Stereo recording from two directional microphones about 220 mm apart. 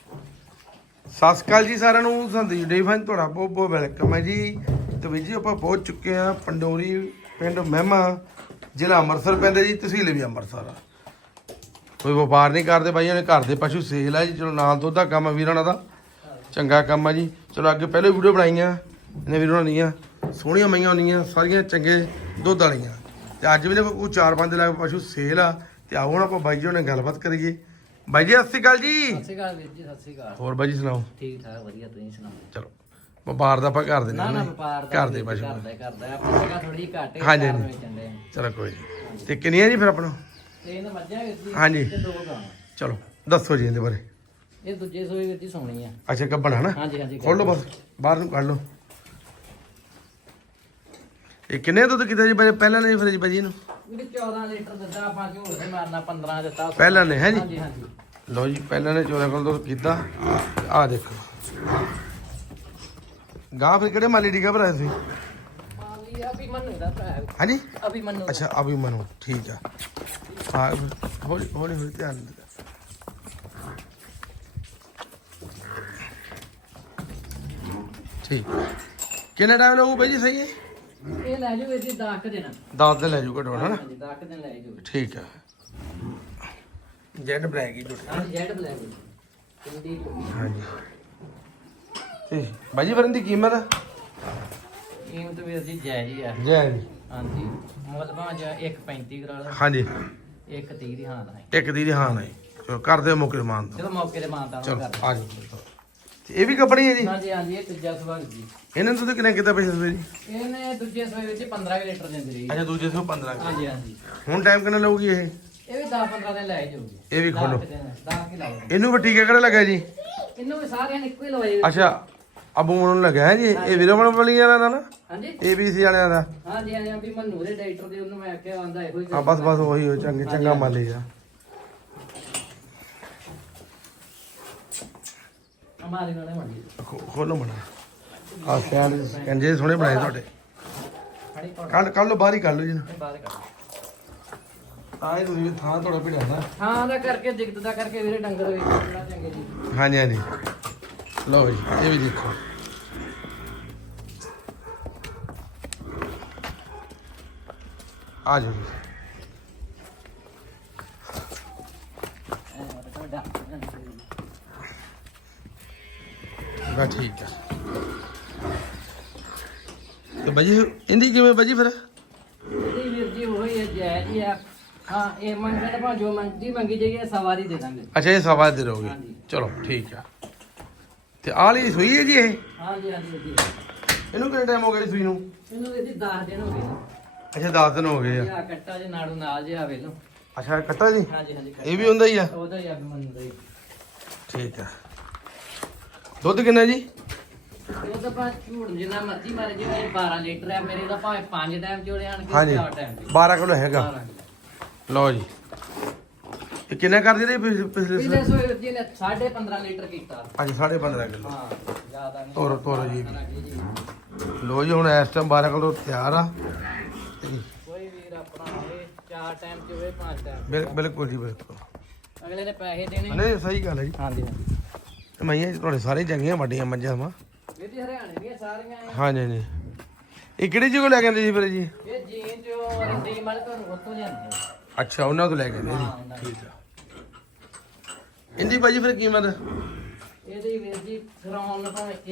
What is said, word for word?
ਸਤਿ ਸ਼੍ਰੀ ਅਕਾਲ ਜੀ ਸਾਰਿਆਂ ਨੂੰ, ਸੰਦੀਪ ਡੇਅਰੀ ਫਾਰਮ ਤੁਹਾਡਾ ਬਹੁਤ ਬਹੁਤ ਵੈਲਕਮ ਹੈ ਜੀ। ਤੇ ਵੀਰ ਜੀ ਆਪਾਂ ਪਹੁੰਚ ਚੁੱਕੇ ਹਾਂ ਪੰਡੋਰੀ ਪਿੰਡ ਮਹਿਮਾ, ਜ਼ਿਲ੍ਹਾ ਅੰਮ੍ਰਿਤਸਰ ਪੈਂਦਾ ਜੀ, ਤਹਿਸੀਲ ਵੀ ਅੰਮ੍ਰਿਤਸਰ। ਕੋਈ ਵਪਾਰ ਨਹੀਂ ਕਰਦੇ ਬਾਈ, ਉਹਨੇ ਘਰ ਦੇ ਪਸ਼ੂ ਸੇਲ ਆ ਜੀ। ਚਲੋ ਨਾਲ ਦੁੱਧ ਦਾ ਕੰਮ ਆ ਵੀਰਾਂ ਉਹਨਾਂ ਦਾ, ਚੰਗਾ ਕੰਮ ਆ ਜੀ। ਚਲੋ ਅੱਗੇ ਪਹਿਲੇ ਵੀਡੀਓ ਬਣਾਈਆਂ ਇਹਨੇ ਵੀਰਾਂ ਹੋਣੀ ਆ, ਸੋਹਣੀਆਂ ਮਈਆਂ ਹੁੰਦੀਆਂ ਸਾਰੀਆਂ ਚੰਗੇ ਦੁੱਧ ਵਾਲੀਆਂ। ਤੇ ਅੱਜ ਵੀ ਨੇ ਉਹ ਚਾਰ ਪੰਜ ਲੱਖ ਪਸ਼ੂ ਸੇਲ ਆ। ਤੇ ਆਓ ਹੁਣ ਆਪਾਂ ਬਾਈ ਜੀ ਨਾਲ ਗੱਲਬਾਤ ਕਰੀਏ। ਬਾਈ ਜੀ ਸਤਿ ਸ਼੍ਰੀ ਅਕਾਲ ਜੀ। ਸਤਿ ਸ਼੍ਰੀ ਅਕਾਲ ਵੀਰ ਜੀ, ਸਤਿ ਸ਼੍ਰੀ ਅਕਾਲ। ਹੋਰ ਬਾਈ ਜੀ ਸੁਣਾਓ? ਠੀਕ ਠਾਕ ਵਧੀਆ, ਤੁਸੀਂ ਸੁਣਾਓ? ਚਲੋ ਵਪਾਰ ਦਾ ਆਪਾਂ ਕਰ ਦਿੰਦੇ ਹਾਂ, ਘਰ ਦੇ ਪਸ਼ੂ ਕਰਦਾ ਆਪਣੀ ਜਗ੍ਹਾ ਥੋੜੀ ਘੱਟ ਹੈ। ਹਾਂਜੀ ਚਲੋ ਕੋਈ ਨਹੀਂ। ਤੇ ਕਿੰਨੀਆਂ ਜੀ ਫਿਰ ਆਪਣਾ? ਤਿੰਨ ਮੱਝਾਂ ਵੀਰ ਜੀ ਹਾਂਜੀ ਤੇ ਦੋ ਗਾਂ। ਚਲੋ ਦੱਸੋ ਜੀ ਇਹਦੇ ਬਾਰੇ। ਇਹ ਦੂਜੇ ਸੂਏ ਵੀਰ ਜੀ ਸੋਹਣੀ ਆ। ਅੱਛਾ ਗੱਭਣ ਹੈ ਨਾ? ਹਾਂਜੀ ਹਾਂਜੀ ਖੋਲ ਲਓ ਬਸ, ਬਾਹਰ ਨੂੰ ਕੱਢ ਲਓ। ਇਹ ਕਿੰਨੇ ਦੁੱਧ ਕੀਤਾ ਜੀ ਪਹਿਲਾਂ ਨੇ ਫਿਰ ਜੀ ਭਾਜੀ ਨੂੰ? ਚੌਦਾਂ ਲੀਟਰ ਦਿੱਤਾ ਆਪਾਂ, ਝੂਠ ਤੇ ਮਾਰਨਾ ਪੰਦਰਾਂ ਦਿੱਤਾ ਪਹਿਲਾਂ ਨੇ। ਹੈ ਜੀ ਹਾਂਜੀ ਹਾਂਜੀ ਲਓ ਜੀ, ਪਹਿਲਾਂ ਨੇ ਚੌਦਾਂ ਕਿਲੋ ਦੁੱਧ ਕੀਤਾ। ਆਹ ਦੇਖੋ ਗਾਂ ਫਿਰ ਕਿਹੜੇ ਮਾਲੀ ਦੀ ਭਰਾ ਸੀ? ਮਾਲੀ ਅਭਿਮਨੂ ਦਾ ਭਰਾ। ਹਾਂਜੀ ਅਭਿਮਨੂ। ਅੱਛਾ ਅਭਿਮਨੂ ਠੀਕ ਆ। ਹਾਂ ਹੌਲੀ ਹੌਲੀ ਹੌਲੀ ਧਿਆਨ ਦੇ। ਠੀਕ ਕਿੰਨਾ ਟਾਈਮ ਲੱਗੂ ਬਾਈ ਜੀ? ਸਹੀ ਹੈ ਇਹ ਲੈ ਜਾਓ ਜੀ ਦਸ ਦਿਨ। ਦਸ ਦਿਨ ਲੈ ਜਾਓ ਘਟੋ ਨਾ? ਹਾਂਜੀ ਦਸ ਦਿਨ ਲੈ ਜਾਓ। ਠੀਕ ਆ। ਜੈਡ ਬਲੈਕ ਹੀ ਝੂਠ। ਹਾਂਜੀ ਜੈਡ ਬਲੈਕ ਜੀ। ਹਾਂਜੀ ਤੇ ਬਾਈ ਜੀ ਫਰਨ ਦੀ ਕੀਮਤ? ਕੀਮਤ ਵੀ ਅਸੀਂ ਜਾਇਜ਼ ਹੀ ਆ। ਜਾਇਜ਼ ਹਾਂਜੀ। ਮੁੱਲ ਭਾਵੇਂ ਇੱਕ ਪੈਂਤੀ ਕਰਾ ਲਓ। ਹਾਂਜੀ ਇੱਕ ਤੀਹ ਦੀ ਹਾਂ ਦਾ। ਇੱਕ ਤੀਹ ਦੀ ਹਾਂ ਦਾ। ਚਲੋ ਕਰਦੇ ਮੌਕੇ ਦੇ ਮਾਨ। ਚਲੋ ਮੌਕੇ ਦੇ ਮਾਨ ਤਾਂ ਕਰ ਆ ਜਾਓ। ਇਹ ਵੀ ਕੱਪੜੀ ਹੈ ਜੀ? ਹਾਂਜੀ ਹਾਂਜੀ ਇਹ ਤੀਜਾ ਸਵਾਲ ਜੀ। ਇਹਨਾਂ ਦੁੱਧ ਕਿੰਨਾ ਕੀਤਾ ਪੈਸੇ ਸਵੇਰ ਜੀ? ਇਹਨੇ ਦੂਜੇ ਸਵੇਰ ਵਿੱਚ ਪੰਦਰਾਂ ਲੀਟਰ ਦਿੰਦੀ ਰਹੀ। ਅੱਛਾ ਦੂਜੇ ਸਵੇਰ ਪੰਦਰਾਂ। ਹਾਂਜੀ ਹਾਂਜੀ। ਹੁਣ ਟਾਈਮ ਕਿੰਨਾ ਲਊਗੀ ਇਹ? ਇਹ ਵੀ ਦਸ ਪੰਦਰਾਂ ਦਿਨ ਲੈ ਜਾਊਗੀ। ਇਹ ਵੀ ਖੋਲੋ ਦਸ ਕੀ ਲਾਓ। ਇਹਨੂੰ ਵੀ ਟੀਕਾ ਕਿਹੜਾ ਲੱਗਾ ਜੀ? ਇਹਨੂੰ ਵੀ ਸਾਰਿਆਂ ਨੇ ਇੱਕੋ ਹੀ ਲਵਾਏ। ਅੱਛਾ ਅਬੂ ਨੂੰ ਲੱਗਾ ਹੈ ਜੀ? ਇਹ ਵੀਰੋਂ ਵਾਲੀਆਂ ਦਾ ਨਾ? ਹਾਂਜੀ ਏ ਬੀ ਸੀ ਵਾਲਿਆਂ ਦਾ। ਹਾਂਜੀ ਹਾਂਜੀ ਵੀ ਮਨੂ ਦੇ ਡਾਕਟਰ ਦੇ, ਉਹਨੂੰ ਮੈਂ ਆਖਿਆ ਆਂਦਾ ਇਹੋ ਹੀ। ਹਾਂ ਬਸ ਬਸ ਉਹੀ ਹੋ ਚੰਗੇ ਚੰਗਾ ਮਾਲੀ ਜਾ। ਮਾਰੀ ਨਾਲੇ ਮੰਡੀ ਖੋਲੋ ਮਣਾ। ਆ ਸਿਆਣ ਕੰਜੇ ਸੋਹਣੇ ਬਣਾਏ ਤੁਹਾਡੇ। ਕੱਲ ਕੱਲ ਲੋ ਬਾਹਰ ਹੀ ਕਰ ਲਓ ਜੀ। ਬਾਹਰ ਕਰ ਤਾਂ ਇਹ ਤੁਸੀਂ ਥਾਂ ਥੋੜਾ ਭਿੜਿਆ ਨਾ। ਥਾਂ ਦਾ ਕਰਕੇ ਦਿੱਕਤ ਦਾ ਕਰਕੇ ਵੀਰੇ ਡੰਗਰ ਵੇਖਣਾ ਚੰਗੇ ਜੀ। ਹਾਂਜੀ ਹਾਂਜੀ ਲਓ ਜੀ ਇਹ ਵੀ ਦੇਖੋ। ਆ ਜਾਓ ਜੀ। ਬਾ ਠੀਕ ਆ। ਤੇ ਬਾਜੀ ਇਹਦੀ ਕਿਵੇਂ ਬਾਜੀ ਫਿਰ? ਇਹਦੀ ਵੀਰ ਜੀ ਉਹੀ ਹੈ ਜਾਇਜ਼ ਹੀ ਆ। ਹਾਂ ਇਹ ਮੰਗਣ ਭਾਂ ਜੋ ਮੰਗੀ ਮੰਗੀ ਜਾਈਏ ਸਵਾਰੀ ਦੇ ਦਾਂਗੇ। ਅੱਛਾ ਇਹ ਸਵਾਰੀ ਦੇ ਰਹੋਗੇ? ਚਲੋ ਠੀਕ ਆ। ਤੇ ਆਹ ਲਈ ਸੂਈ ਹੈ ਜੀ ਇਹ? ਹਾਂਜੀ ਹਾਂਜੀ ਜੀ। ਇਹਨੂੰ ਕਿੰਨਾ ਟਾਈਮ ਹੋ ਗਿਆ ਸੂਈ ਨੂੰ? ਇਹਨੂੰ ਇਹਦੀ ਦਸ ਦਿਨ ਹੋ ਗਏ। ਅੱਛਾ ਦਸ ਦਿਨ ਹੋ ਗਏ ਆ। ਆ ਕੱਟਾ ਜੇ ਨਾੜੂ ਨਾਲ ਜੇ ਆਵੇ ਲੋ। ਅੱਛਾ ਕੱਟਾ ਜੀ? ਹਾਂਜੀ ਹਾਂਜੀ ਇਹ ਵੀ ਹੁੰਦਾ ਹੀ ਆ? ਉਹਦਾ ਹੀ ਆ ਮੰਨਦਾ ਹੀ। ਠੀਕ ਆ। ਦੁੱਧ ਕਿੰਨਾ ਜੀ? ਦੁੱਧ ਆਪਾਂ ਝੂੜ ਜਿੰਨਾ ਮਰਜ਼ੀ ਮਾਰੇ ਜੀ। ਬਾਰਾਂ ਲੀਟਰ ਹੈ ਮੇਰੇ ਦਾ, ਭਾਵੇਂ ਪੰਜ ਟਾਈਮ ਚੋਲੇ ਆਣ ਕੇ ਚਾਰ ਟਾਈਮ ਬਾਰਾਂ ਕਿਲੋ ਹੈਗਾ। ਲਓ ਜੀ ਇਹ ਕਿੰਨਾ ਕਰਦੇ ਨੇ ਪਿਛਲੇ ਪਿਛਲੇ ਸੋਏ ਜੀ ਨੇ? ਸਾਢੇ ਪੰਦਰਾਂ ਲੀਟਰ ਕੀਤਾ। ਅੱਜ ਸਾਢੇ ਪੰਦਰਾਂ ਕਿਲੋ। ਹਾਂ ਜ਼ਿਆਦਾ ਨਹੀਂ। ਤੋਰੋ ਤੋਰੋ ਜੀ। ਲਓ ਜੀ ਹੁਣ ਇਸ ਟਾਈਮ ਬਾਰਾਂ ਕਿਲੋ ਤਿਆਰ ਆ। ਕੋਈ ਵੀਰ ਆਪਣਾ ਹੋਵੇ ਚਾਰ ਟਾਈਮ ਚ ਹੋਵੇ ਪੰਜ ਟਾਈਮ। ਬਿਲਕੁਲ ਜੀ ਬਿਲਕੁਲ। ਅਗਲੇ ਨੇ ਪੈਸੇ ਦੇਣੇ। ਨਹੀਂ ਸਹੀ ਗੱਲ ਹੈ ਜੀ। ਹਾਂਜੀ ਹਾਂਜੀ ਮਈਆਂ ਤੁਹਾਡੇ ਸਾਰੇ ਚੰਗੀਆਂ ਵੱਡੀਆਂ ਮੱਝਾਂ ਵਾ ਵੀਰ ਜੀ, ਹਰਿਆਣੇ ਦੀਆਂ ਸਾਰੀਆਂ। ਹਾਂਜੀ ਹਾਂਜੀ ਇਹ ਕਿਹੜੀ ਜਗ੍ਹਾ ਲੈ ਕੇ ਆਂਦੇ ਜੀ ਫਿਰ ਜੀ? ਇਹ ਜੀਨ ਜੋ ਰੰਡੀ ਮਲ ਤੋਂ ਉੱਥੋਂ ਲਿਆਂਦੇ। ਅੱਛਾ ਉਹਨਾਂ ਤੋਂ ਲੈ ਕੇ ਆਂਦੇ ਜੀ। ਠੀਕ ਆ। ਇਹਦੀ ਭਾਜੀ ਫਿਰ ਕੀਮਤ? ਇਹਦੀ ਵੀਰ ਜੀ ਕਰਾਉਣ ਭਾਵੇਂ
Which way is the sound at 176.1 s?
Centre (ahead or behind).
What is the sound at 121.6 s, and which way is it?
A man's voice, 5° right (ahead or behind).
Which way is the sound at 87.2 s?
10° left (ahead or behind).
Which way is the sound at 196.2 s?
Centre (ahead or behind).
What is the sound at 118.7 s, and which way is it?
A man's voice, 10° left (ahead or behind).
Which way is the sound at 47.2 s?
15° left (ahead or behind).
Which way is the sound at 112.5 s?
5° left (ahead or behind).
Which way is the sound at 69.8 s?
Centre (ahead or behind).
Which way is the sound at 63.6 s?
20° left (ahead or behind).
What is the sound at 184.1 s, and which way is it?
A man's voice, 15° left (ahead or behind).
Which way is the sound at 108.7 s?
10° left (ahead or behind).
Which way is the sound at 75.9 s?
5° left (ahead or behind).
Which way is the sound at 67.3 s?
15° left (ahead or behind).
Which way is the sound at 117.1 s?
15° left (ahead or behind).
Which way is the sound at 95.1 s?
Centre (ahead or behind).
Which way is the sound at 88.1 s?
Centre (ahead or behind).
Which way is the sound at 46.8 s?
30° left (ahead or behind).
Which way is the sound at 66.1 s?
Centre (ahead or behind).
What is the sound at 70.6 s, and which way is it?
Speech, 15° left (ahead or behind).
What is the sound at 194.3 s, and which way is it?
A man's voice, 10° left (ahead or behind).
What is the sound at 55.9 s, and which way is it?
A man's voice, 5° left (ahead or behind).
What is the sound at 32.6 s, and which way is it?
A man's voice, 5° right (ahead or behind).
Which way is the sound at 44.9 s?
30° left (ahead or behind).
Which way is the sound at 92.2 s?
10° right (ahead or behind).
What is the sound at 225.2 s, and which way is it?
Speech, 10° left (ahead or behind).